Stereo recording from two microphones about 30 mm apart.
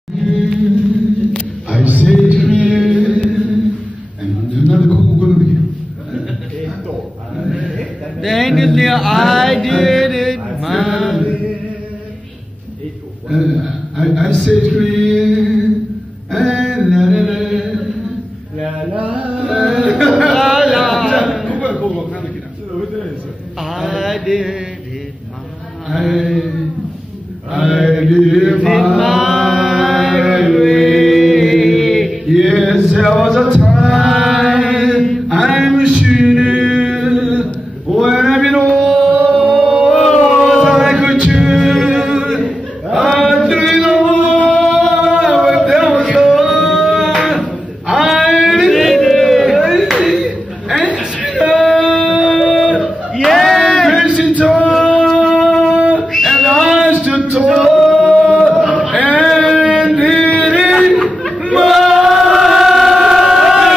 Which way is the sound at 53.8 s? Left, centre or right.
Centre.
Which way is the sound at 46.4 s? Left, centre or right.
Centre.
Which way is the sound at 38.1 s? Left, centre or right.
Centre.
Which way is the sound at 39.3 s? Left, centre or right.
Right.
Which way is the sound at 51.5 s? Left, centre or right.
Left.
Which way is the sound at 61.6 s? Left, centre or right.
Centre.